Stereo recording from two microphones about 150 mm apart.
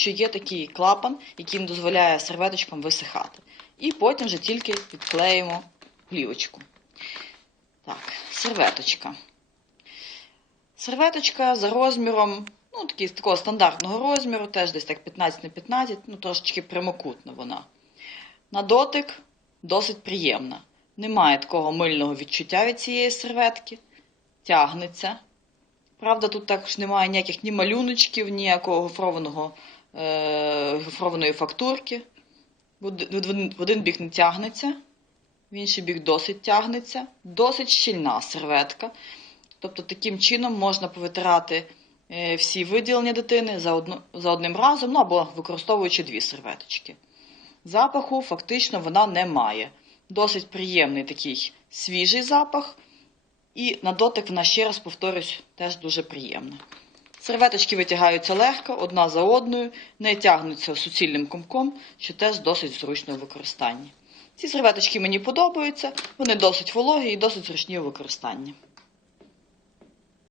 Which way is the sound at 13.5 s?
50° left (ahead or behind).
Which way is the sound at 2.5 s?
Centre (ahead or behind).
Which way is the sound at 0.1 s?
Centre (ahead or behind).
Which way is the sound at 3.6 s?
Centre (ahead or behind).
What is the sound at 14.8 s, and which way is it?
Speech, 55° left (ahead or behind).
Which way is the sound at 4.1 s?
Centre (ahead or behind).